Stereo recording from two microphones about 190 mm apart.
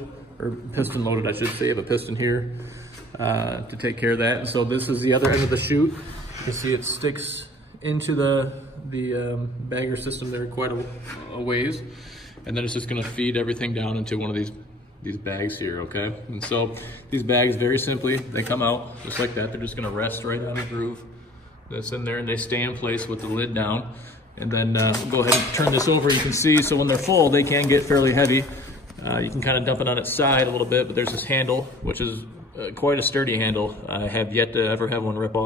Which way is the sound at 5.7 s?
35° left (ahead or behind).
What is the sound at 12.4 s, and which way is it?
A man's voice, 5° left (ahead or behind).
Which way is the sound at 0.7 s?
10° right (ahead or behind).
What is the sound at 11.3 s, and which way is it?
Speech, 25° left (ahead or behind).